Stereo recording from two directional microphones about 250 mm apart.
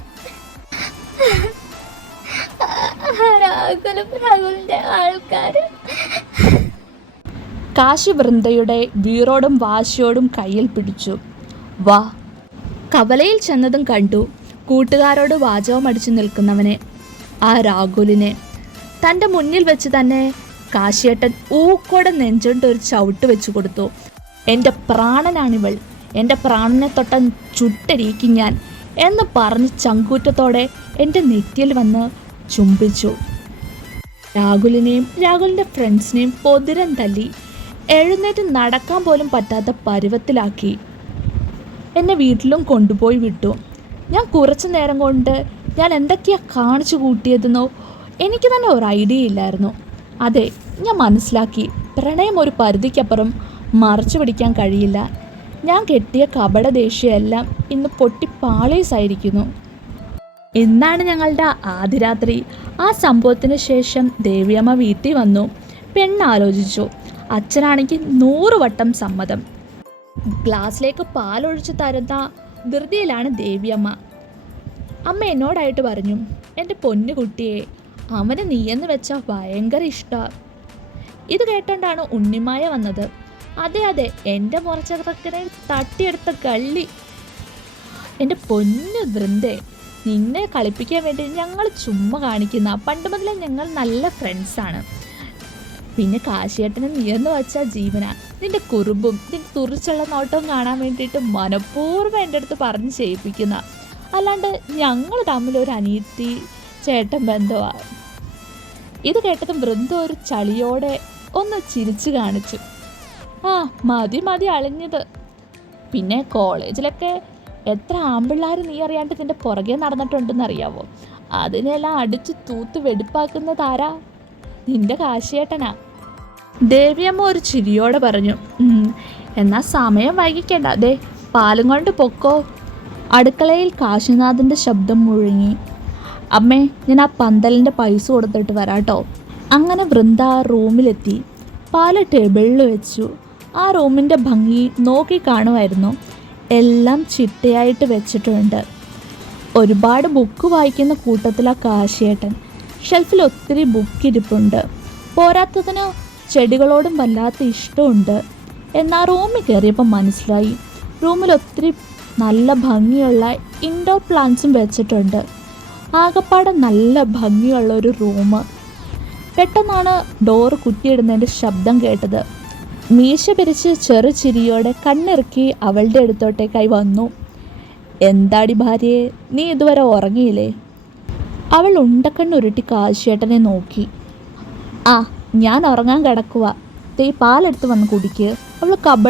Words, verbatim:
ആൾക്കാർ. കാശി വൃന്ദയുടെ വീറോടും വാശിയോടും കയ്യിൽ പിടിച്ചു. വാ. കവലയിൽ ചെന്നതും കണ്ടു കൂട്ടുകാരോട് വാചകം അടിച്ചു നിൽക്കുന്നവനെ, ആ രാഹുലിനെ. തൻ്റെ മുന്നിൽ വെച്ച് തന്നെ കാശിയേട്ടൻ ഊക്കോടെ നെഞ്ചോണ്ട് ഒരു ചവിട്ട് വെച്ചു കൊടുത്തു. എൻ്റെ പ്രാണനാണിവൾ, എൻ്റെ പ്രാണനെ തൊട്ടൻ ചുട്ടരിക്കും ഞാൻ എന്ന് പറഞ്ഞ് ചങ്കൂറ്റത്തോടെ എൻ്റെ നെറ്റിയിൽ വന്ന് ചുംബിച്ചു. രാഹുലിനെയും രാഹുലിൻ്റെ ഫ്രണ്ട്സിനെയും പൊതിരൻ തല്ലി എഴുന്നേറ്റ് നടക്കാൻ പോലും പറ്റാത്ത പരുവത്തിലാക്കി. എന്നെ വീട്ടിലും കൊണ്ടുപോയി വിട്ടു. ഞാൻ കുറച്ചു നേരം കൊണ്ട് ഞാൻ എന്തൊക്കെയാണ് കാണിച്ചു കൂട്ടിയതെന്നോ എനിക്ക് തന്നെ ഒരു ഐഡിയ ഇല്ലായിരുന്നു. അതെ, ഞാൻ മനസ്സിലാക്കി പ്രണയം ഒരു പരിധിക്കപ്പുറം മറച്ചു പിടിക്കാൻ കഴിയില്ല. ഞാൻ കെട്ടിയ കപട ദേഷ്യമെല്ലാം ഇന്ന് പൊട്ടി പാളീസായിരിക്കുന്നു. ഇന്നാണ് ഞങ്ങളുടെ ആദ്യരാത്രി. ആ സംഭവത്തിന് ശേഷം ദേവിയമ്മ വീട്ടിൽ വന്നു. പെണ്ണാലോചിച്ചു. അച്ഛനാണെങ്കിൽ നൂറ് വട്ടം സമ്മതം. ഗ്ലാസ്സിലേക്ക് പാലൊഴിച്ച് തരുന്ന ധൃതിയിലാണ് ദേവിയമ്മ. അമ്മ എന്നോടായിട്ട് പറഞ്ഞു, എൻ്റെ പൊന്നു കുട്ടിയെ, അവന് നീയെന്ന് വെച്ചാൽ ഭയങ്കര ഇഷ്ടമാണ്. ഇത് കേട്ടോണ്ടാണ് ഉണ്ണിമായ വന്നത്. അതെ അതെ, എൻ്റെ മുറച്ചക്കനെ തട്ടിയെടുത്ത കള്ളി. എൻ്റെ പൊന്നു വൃന്ദേ, നിന്നെ കളിപ്പിക്കാൻ വേണ്ടി ഞങ്ങൾ ചുമ്മാ കാണിക്കുന്ന. പണ്ട് മുതലേ ഞങ്ങൾ നല്ല ഫ്രണ്ട്സാണ്. പിന്നെ കാശിയേട്ടന് നീയെന്ന് വെച്ചാൽ ജീവന. നിൻ്റെ കുറുമ്പും നിൻ്റെ തുറിച്ചുള്ള നോട്ടവും കാണാൻ വേണ്ടിയിട്ട് മനഃപൂർവ്വം എൻ്റെ അടുത്ത് പറഞ്ഞ് ചെയ്യിപ്പിക്കുന്ന. അല്ലാണ്ട് ഞങ്ങൾ തമ്മിലൊരു അനിയത്തി ചേട്ടൻ ബന്ധമാണ്. ഇത് കേട്ടതും വൃന്ദ ഒരു ചളിയോടെ ഒന്ന് ചിരിച്ചു കാണിച്ചു. ആ മതി മതി അളിഞ്ഞത്. പിന്നെ കോളേജിലൊക്കെ എത്ര ആമ്പിള്ളേർ നീ അറിയാണ്ട് നിൻ്റെ പുറകെ നടന്നിട്ടുണ്ടെന്നറിയാവോ? അതിനെല്ലാം അടിച്ച് തൂത്ത് വെടിപ്പാക്കുന്നതാരാ? നിൻ്റെ കാശിയേട്ടനാ. ദേവിയമ്മ ഒരു ചിരിയോടെ പറഞ്ഞു. എന്നാൽ സമയം വൈകിക്കേണ്ട, ദേ പാലും കൊണ്ട് പൊക്കോ. അടുക്കളയിൽ കാശിനാഥൻ്റെ ശബ്ദം മുഴങ്ങി. അമ്മേ, ഞാൻ ആ പന്തലിൻ്റെ പൈസ കൊടുത്തിട്ട് വരാട്ടോ. അങ്ങനെ വൃന്ദ ആ റൂമിലെത്തി. പാല് ടേബിളിൽ വെച്ചു. ആ റൂമിൻ്റെ ഭംഗി നോക്കി കാണുമായിരുന്നു. എല്ലാം ചിട്ടയായിട്ട് വെച്ചിട്ടുണ്ട്. ഒരുപാട് ബുക്ക് വായിക്കുന്ന കൂട്ടത്തിലാണ് കാശിയേട്ടൻ. ഷെൽഫിൽ ഒത്തിരി ബുക്ക് ഇരിപ്പുണ്ട്. പോരാത്തതിന് ചെടികളോടും വല്ലാത്ത ഇഷ്ടമുണ്ട്. എന്നാൽ റൂമിൽ കയറിയപ്പോൾ മനസ്സിലായി, റൂമിൽ ഒത്തിരി നല്ല ഭംഗിയുള്ള ഇൻഡോർ പ്ലാന്റ്സും വെച്ചിട്ടുണ്ട്. ആകപ്പാടെ നല്ല ഭംഗിയുള്ള ഒരു റൂം. പെട്ടെന്നാണ് ഡോറ് കുറ്റിയിടുന്നതിൻ്റെ ശബ്ദം കേട്ടത്. മീശ പിരിച്ച് ചെറു ചിരിയോടെ കണ്ണിറുക്കി അവളുടെ അടുത്തോട്ടേക്കായി വന്നു. എന്താടി ഭാര്യയെ, നീ ഇതുവരെ ഉറങ്ങിയില്ലേ? അവൾ ഉണ്ടക്കണ്ണുരുട്ടി കാശിയേട്ടനെ നോക്കി. ആ, ഞാൻ ഉറങ്ങാൻ കിടക്കുക. തീ പാലെടുത്ത് വന്ന് കുടിക്കുക. അവൾ കബ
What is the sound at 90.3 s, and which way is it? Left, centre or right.
A woman's voice, right.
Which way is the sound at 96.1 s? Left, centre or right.
Right.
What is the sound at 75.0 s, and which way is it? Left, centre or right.
A woman's voice, right.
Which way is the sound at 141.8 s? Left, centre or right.
Right.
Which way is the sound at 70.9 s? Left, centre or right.
Right.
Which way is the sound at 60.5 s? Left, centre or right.
Right.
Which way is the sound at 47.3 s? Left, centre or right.
Right.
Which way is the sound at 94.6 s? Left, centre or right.
Right.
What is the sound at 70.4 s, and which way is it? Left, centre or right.
A woman's voice, right.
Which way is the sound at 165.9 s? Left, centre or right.
Right.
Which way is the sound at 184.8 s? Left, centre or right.
Right.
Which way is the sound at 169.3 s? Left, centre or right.
Right.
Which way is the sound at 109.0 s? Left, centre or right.
Right.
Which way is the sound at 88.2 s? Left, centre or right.
Right.